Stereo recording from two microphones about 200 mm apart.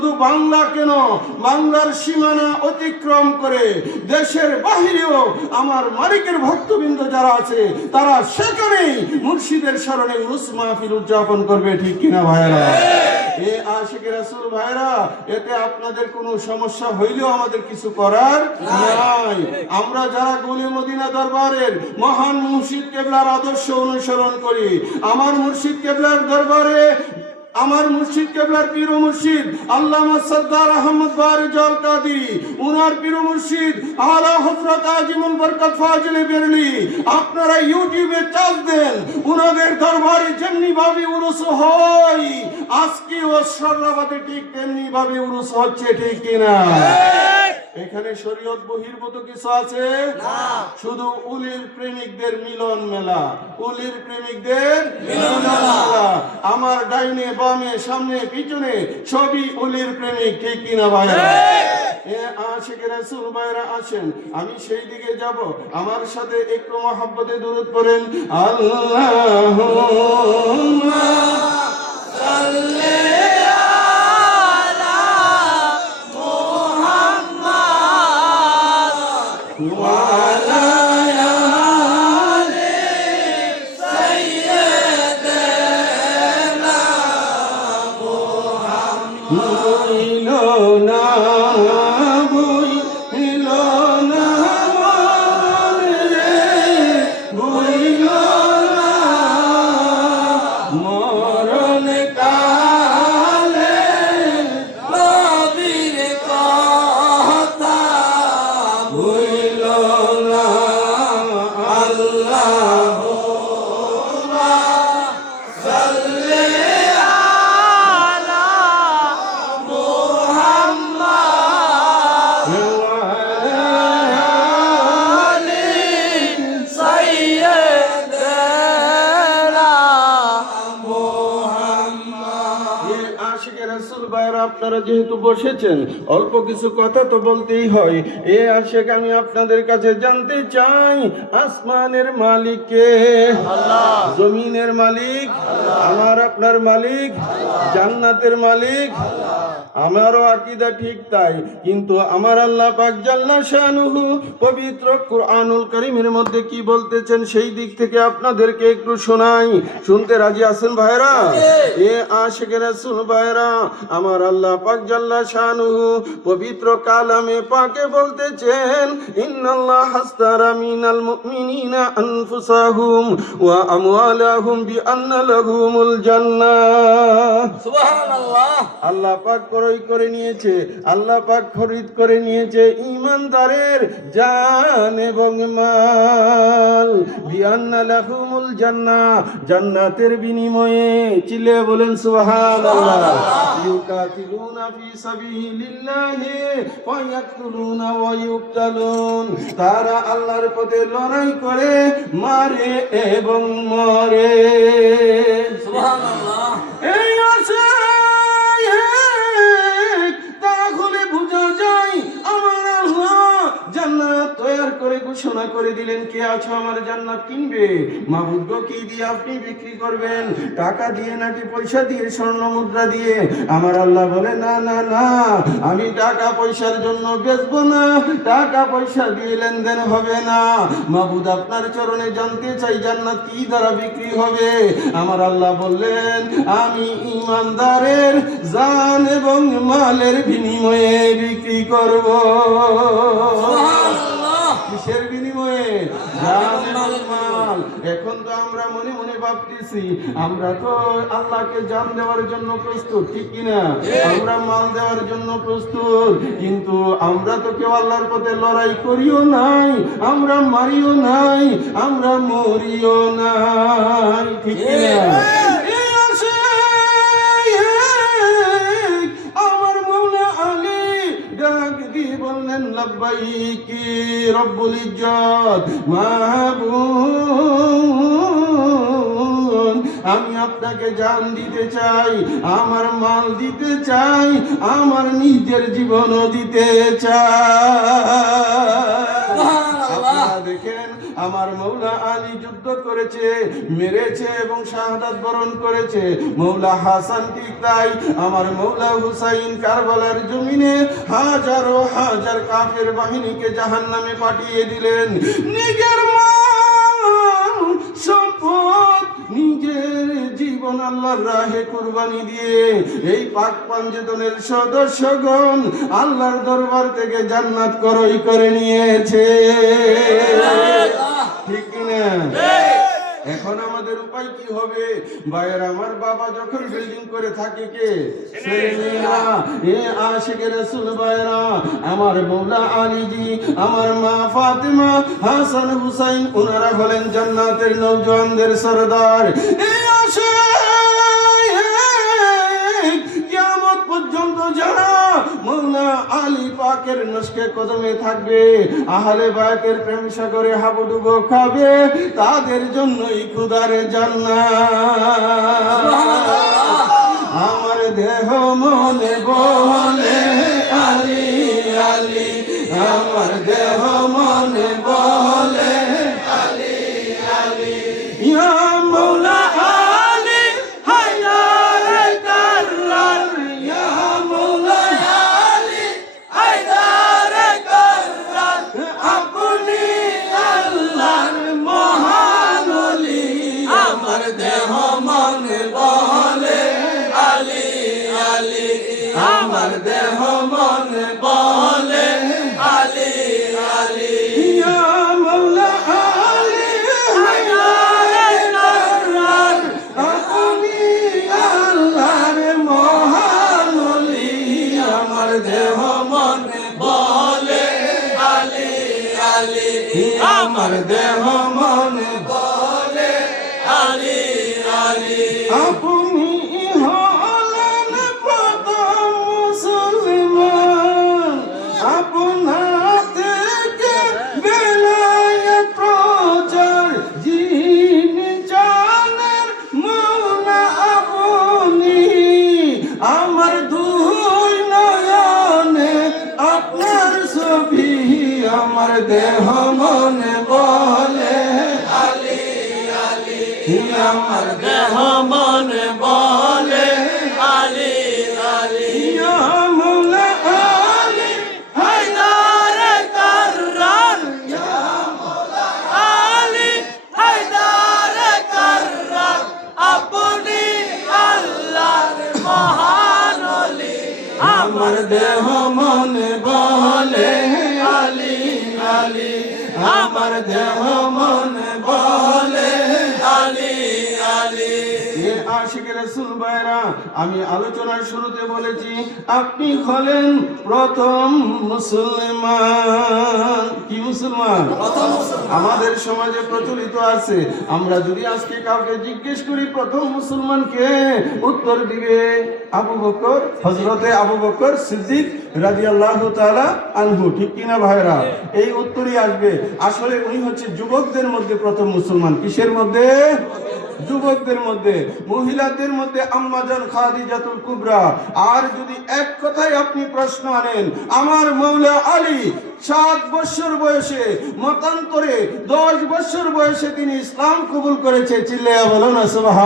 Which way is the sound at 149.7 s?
50° right (ahead or behind).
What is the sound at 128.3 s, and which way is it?
Music, 15° left (ahead or behind).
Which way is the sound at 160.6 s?
20° left (ahead or behind).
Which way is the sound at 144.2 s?
55° right (ahead or behind).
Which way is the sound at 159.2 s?
50° left (ahead or behind).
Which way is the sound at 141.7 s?
45° right (ahead or behind).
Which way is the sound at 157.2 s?
35° left (ahead or behind).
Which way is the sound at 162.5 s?
20° left (ahead or behind).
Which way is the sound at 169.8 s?
45° left (ahead or behind).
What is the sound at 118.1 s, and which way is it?
Music, 10° right (ahead or behind).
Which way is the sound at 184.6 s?
55° right (ahead or behind).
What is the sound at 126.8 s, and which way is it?
Chant, 5° left (ahead or behind).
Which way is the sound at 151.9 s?
50° right (ahead or behind).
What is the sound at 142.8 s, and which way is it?
Mantra, 40° right (ahead or behind).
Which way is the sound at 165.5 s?
70° left (ahead or behind).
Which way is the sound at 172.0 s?
35° left (ahead or behind).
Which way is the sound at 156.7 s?
20° right (ahead or behind).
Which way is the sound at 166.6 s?
20° left (ahead or behind).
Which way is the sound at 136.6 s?
45° right (ahead or behind).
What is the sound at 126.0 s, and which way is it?
Music, 5° left (ahead or behind).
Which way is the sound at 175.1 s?
25° right (ahead or behind).